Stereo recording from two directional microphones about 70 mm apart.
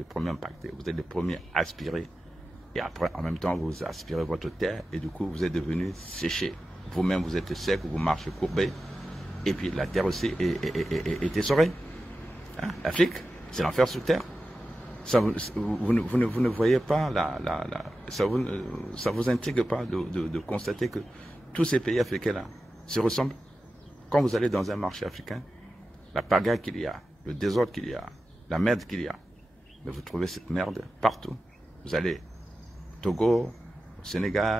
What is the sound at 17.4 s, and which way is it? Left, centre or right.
Speech, centre.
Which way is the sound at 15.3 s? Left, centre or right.
Centre.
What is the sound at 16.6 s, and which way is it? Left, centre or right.
Speech, centre.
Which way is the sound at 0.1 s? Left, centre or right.
Centre.